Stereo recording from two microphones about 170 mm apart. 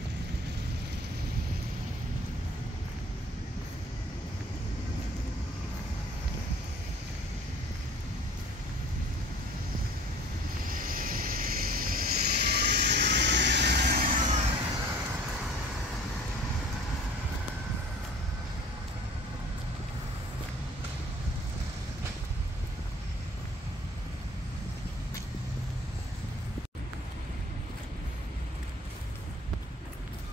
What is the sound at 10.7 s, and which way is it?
Vehicle, 55° right (ahead or behind).